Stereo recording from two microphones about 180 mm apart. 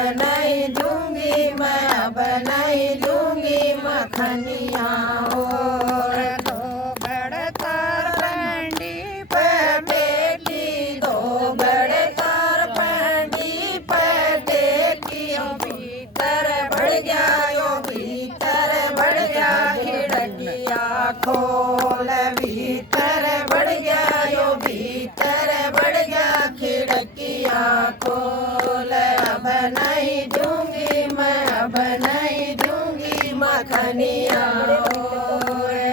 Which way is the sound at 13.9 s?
20° right (ahead or behind).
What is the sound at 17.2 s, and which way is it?
Child singing, 20° right (ahead or behind).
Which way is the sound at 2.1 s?
20° right (ahead or behind).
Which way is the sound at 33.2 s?
20° right (ahead or behind).